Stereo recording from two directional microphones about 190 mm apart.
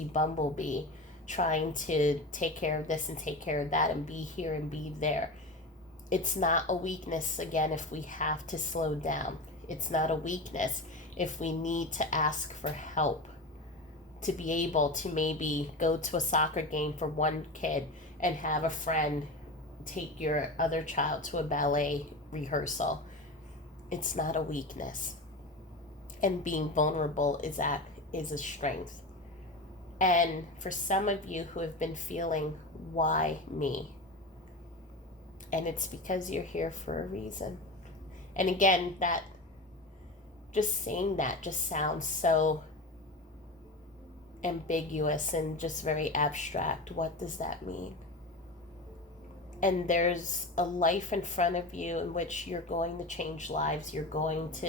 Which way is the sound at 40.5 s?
40° left (ahead or behind).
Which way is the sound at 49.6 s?
40° left (ahead or behind).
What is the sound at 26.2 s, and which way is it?
A woman's voice, 45° left (ahead or behind).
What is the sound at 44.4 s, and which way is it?
A woman's voice, 40° left (ahead or behind).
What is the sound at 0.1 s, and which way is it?
A woman's voice, 40° left (ahead or behind).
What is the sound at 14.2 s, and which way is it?
A woman's voice, 40° left (ahead or behind).